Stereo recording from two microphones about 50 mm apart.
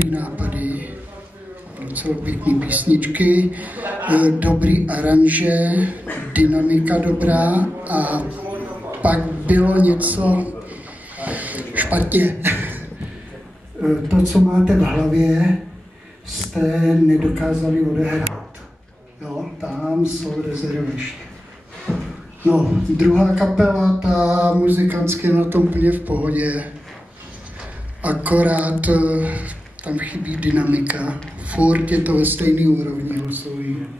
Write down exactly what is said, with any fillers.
nápady, celopěkný písničky, dobrý aranže, dynamika dobrá a pak bylo něco špatně. To, co máte v hlavě, jste nedokázali odehrát. Jo, tam jsou rezervy ještě. No, druhá kapela, ta muzikantsky na tom úplně v pohodě. Akorát tam chybí dynamika. Furt je to ve stejné úrovni hlasový.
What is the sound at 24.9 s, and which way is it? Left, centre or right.
A man's voice, right.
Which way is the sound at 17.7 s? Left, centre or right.
Centre.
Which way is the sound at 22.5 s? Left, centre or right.
Centre.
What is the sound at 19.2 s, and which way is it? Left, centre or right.
A man's voice, centre.